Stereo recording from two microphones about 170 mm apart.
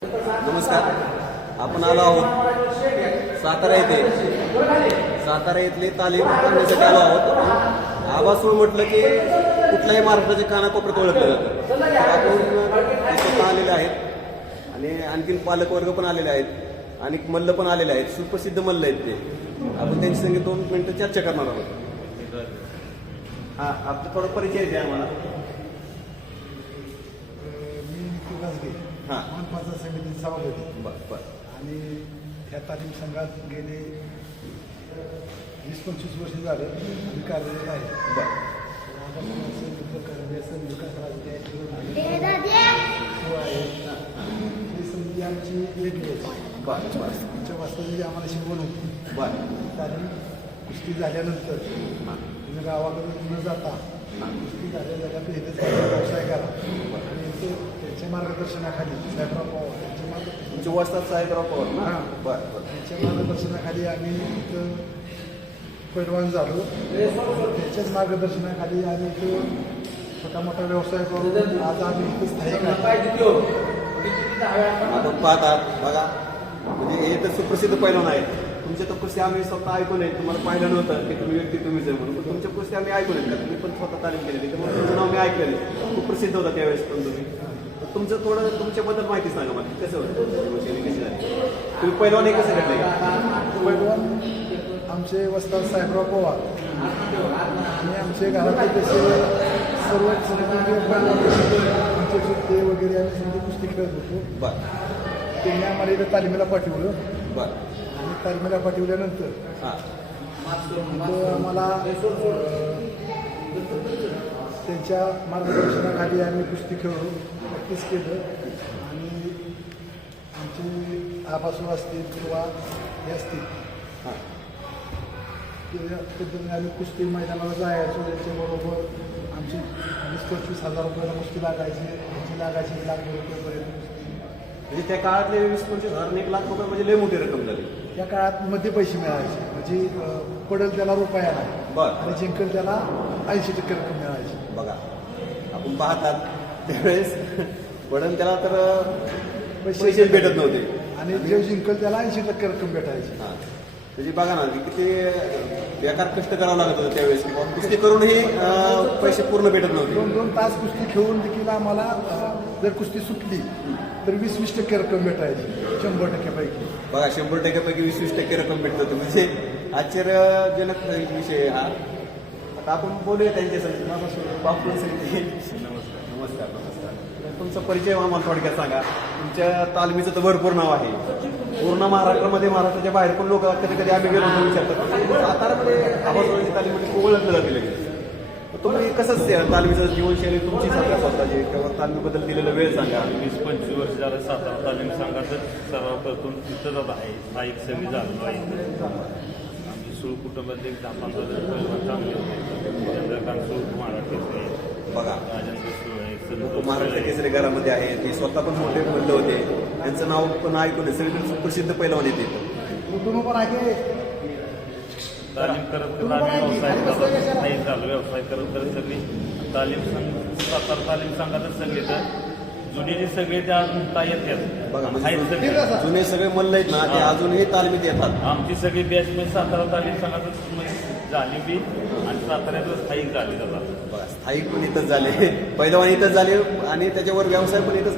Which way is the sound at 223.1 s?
10° left (ahead or behind).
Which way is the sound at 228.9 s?
10° left (ahead or behind).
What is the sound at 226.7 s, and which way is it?
A man's voice, 20° right (ahead or behind).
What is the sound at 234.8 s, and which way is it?
A man's voice, 20° right (ahead or behind).